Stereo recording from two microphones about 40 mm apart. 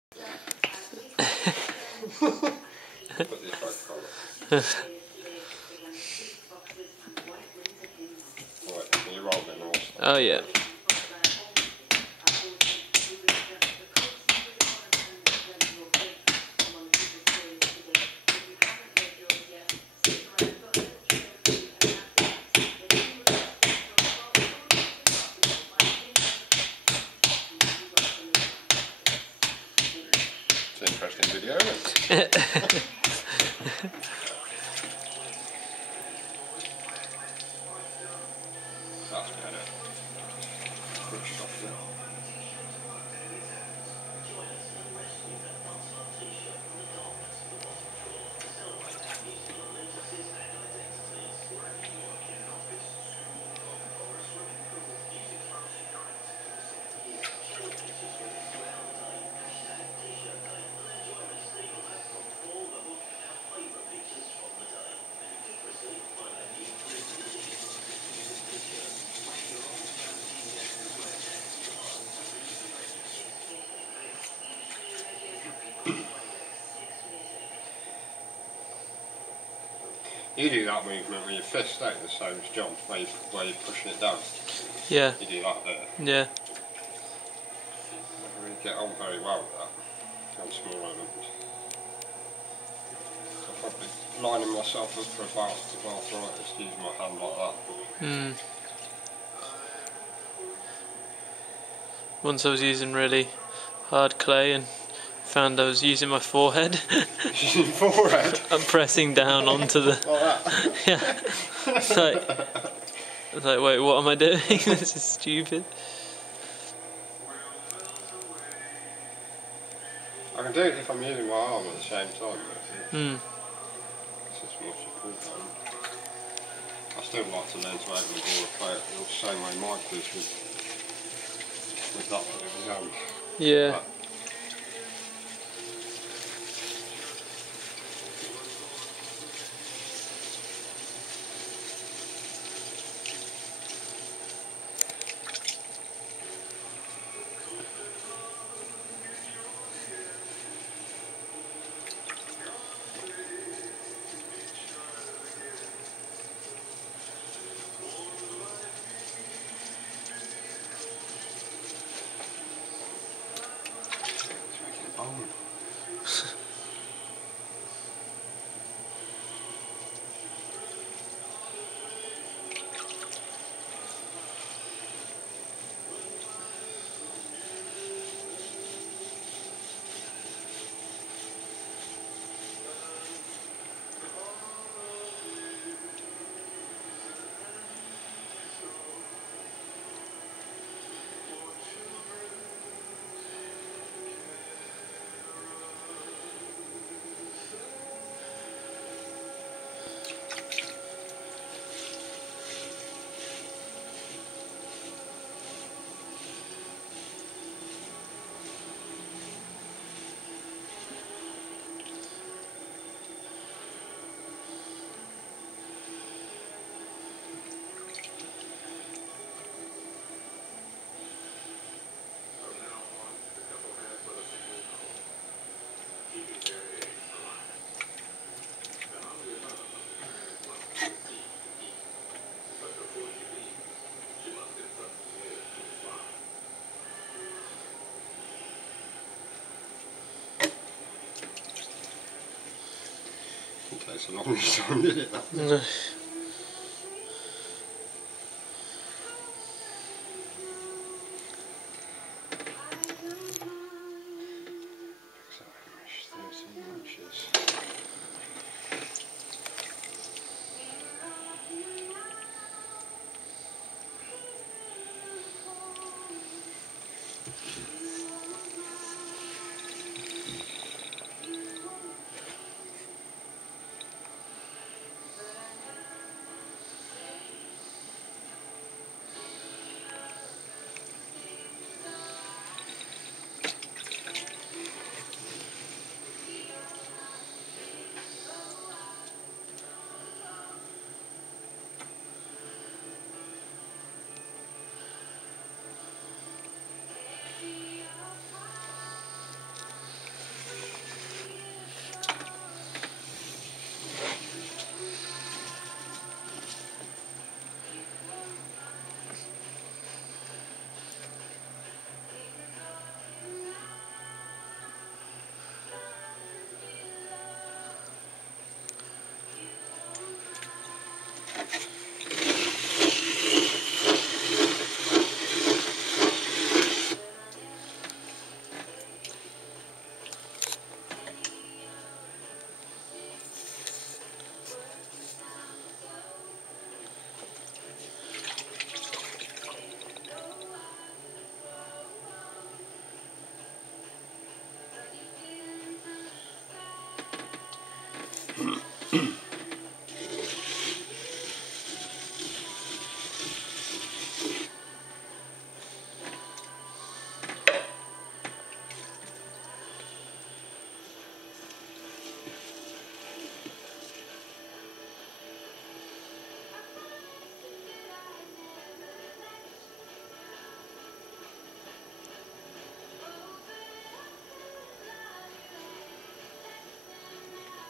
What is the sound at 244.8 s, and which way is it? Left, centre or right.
Speech, centre.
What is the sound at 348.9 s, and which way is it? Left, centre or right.
Music, left.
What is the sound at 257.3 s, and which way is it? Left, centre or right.
Coin, left.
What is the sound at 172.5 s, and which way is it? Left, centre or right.
Water, centre.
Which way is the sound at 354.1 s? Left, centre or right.
Centre.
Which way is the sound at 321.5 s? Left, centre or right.
Centre.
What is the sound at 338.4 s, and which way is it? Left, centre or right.
Water, left.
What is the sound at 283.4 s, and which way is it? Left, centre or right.
Water, centre.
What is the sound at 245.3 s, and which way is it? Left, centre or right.
Music, centre.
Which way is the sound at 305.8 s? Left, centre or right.
Centre.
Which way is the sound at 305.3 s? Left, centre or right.
Centre.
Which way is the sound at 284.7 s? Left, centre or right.
Centre.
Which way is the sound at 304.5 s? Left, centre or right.
Right.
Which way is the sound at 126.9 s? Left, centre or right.
Centre.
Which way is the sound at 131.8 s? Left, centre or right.
Centre.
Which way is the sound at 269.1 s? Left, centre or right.
Centre.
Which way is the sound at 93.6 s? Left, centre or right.
Centre.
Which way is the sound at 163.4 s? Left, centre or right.
Centre.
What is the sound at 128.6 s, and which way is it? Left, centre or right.
A man's voice, centre.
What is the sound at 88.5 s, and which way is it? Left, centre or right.
A man's voice, centre.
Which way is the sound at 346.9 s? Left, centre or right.
Centre.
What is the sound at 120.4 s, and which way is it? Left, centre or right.
A man's voice, centre.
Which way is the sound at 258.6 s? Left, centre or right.
Centre.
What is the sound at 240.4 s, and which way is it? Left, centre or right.
Tick-tock, left.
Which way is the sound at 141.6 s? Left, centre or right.
Centre.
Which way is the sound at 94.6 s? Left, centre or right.
Centre.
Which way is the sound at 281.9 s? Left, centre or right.
Centre.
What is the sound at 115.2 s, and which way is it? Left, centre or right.
A man's voice, centre.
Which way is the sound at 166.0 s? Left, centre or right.
Centre.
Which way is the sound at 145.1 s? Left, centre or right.
Left.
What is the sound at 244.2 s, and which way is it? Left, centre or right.
Speech, left.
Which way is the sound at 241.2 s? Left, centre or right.
Left.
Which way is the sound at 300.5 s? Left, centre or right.
Centre.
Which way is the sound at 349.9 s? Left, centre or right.
Centre.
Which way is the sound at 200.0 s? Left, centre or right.
Centre.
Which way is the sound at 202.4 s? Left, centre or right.
Centre.